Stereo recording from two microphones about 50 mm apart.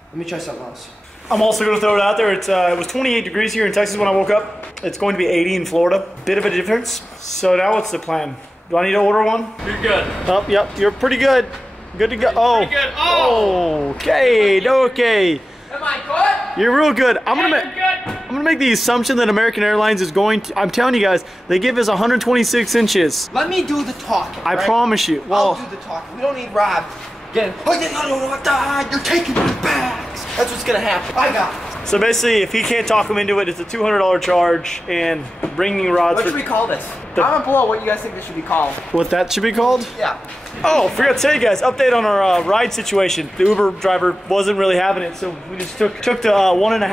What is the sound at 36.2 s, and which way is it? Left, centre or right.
A man's voice, left.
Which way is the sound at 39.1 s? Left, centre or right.
Centre.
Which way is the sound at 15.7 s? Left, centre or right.
Left.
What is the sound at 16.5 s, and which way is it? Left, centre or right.
Speech, centre.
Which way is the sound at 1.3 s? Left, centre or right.
Centre.